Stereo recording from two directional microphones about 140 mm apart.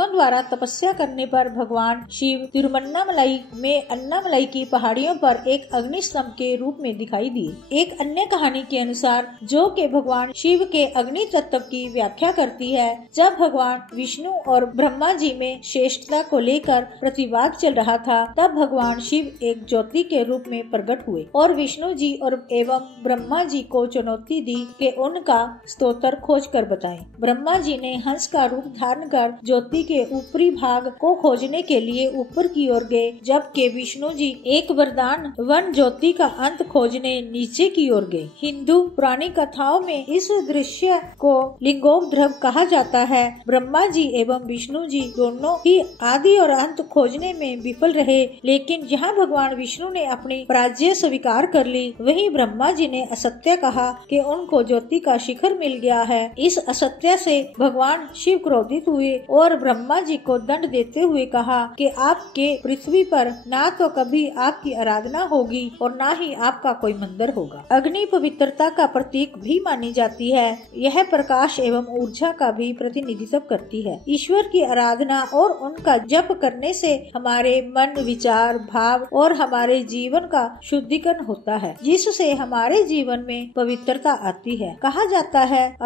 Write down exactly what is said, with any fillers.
द्वारा तपस्या करने पर भगवान शिव तिरुवन्नामलाई में अन्नामलाई की पहाड़ियों पर एक अग्निस्तंभ के रूप में दिखाई दिए। एक अन्य कहानी के अनुसार, जो के भगवान शिव के अग्नि तत्व की व्याख्या करती है, जब भगवान विष्णु और ब्रह्मा जी में श्रेष्ठता को लेकर प्रतिवाद चल रहा था, तब भगवान शिव एक ज्योति के रूप में प्रकट हुए और विष्णु जी और एवं ब्रह्मा जी को चुनौती दी कि उनका स्तोत्र खोज कर बताएं। ब्रह्मा जी ने हंस का रूप धारण कर ज्योति के ऊपरी भाग को खोजने के लिए ऊपर की ओर गए, जबकि विष्णु जी एक वरदान वन ज्योति का अंत खोजने नीचे की ओर गए। हिंदू पुरानी कथाओं में इस दृश्य को लिंगोद्भव कहा जाता है। ब्रह्मा जी एवं विष्णु जी दोनों ही आदि और अंत खोजने में विफल रहे, लेकिन जहाँ भगवान विष्णु ने अपनी पराजय स्वीकार कर ली, वहीं ब्रह्मा जी ने असत्य कहा कि उनको ज्योति का शिखर मिल गया है। इस असत्य से भगवान शिव क्रोधित हुए और ब्रह्मा जी को दंड देते हुए कहा कि आपके पृथ्वी पर ना तो कभी आपकी आराधना होगी और ना ही आपका कोई मंदिर होगा। अग्नि पवित्रता का प्रतीक भी मानी जाती है। यह प्रकाश एवं ऊर्जा का भी प्रतिनिधित्व करती है। ईश्वर की आराधना और उनका जप करने से हमारे मन, विचार, भाव और हमारे जीवन का शुद्धिकरण होता है, जिससे हमारे जीवन में पवित्रता आती है। कहा जाता है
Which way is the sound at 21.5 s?
35° left (ahead or behind).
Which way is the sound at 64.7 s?
40° left (ahead or behind).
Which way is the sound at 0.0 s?
30° left (ahead or behind).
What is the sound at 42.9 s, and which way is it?
A woman's voice, 40° left (ahead or behind).